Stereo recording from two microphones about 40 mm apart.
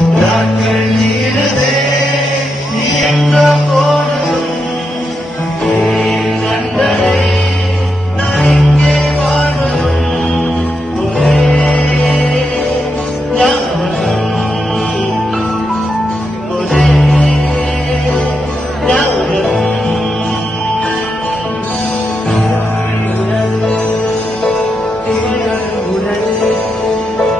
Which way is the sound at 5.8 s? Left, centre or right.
Left.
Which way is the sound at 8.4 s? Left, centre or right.
Centre.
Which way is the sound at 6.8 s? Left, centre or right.
Centre.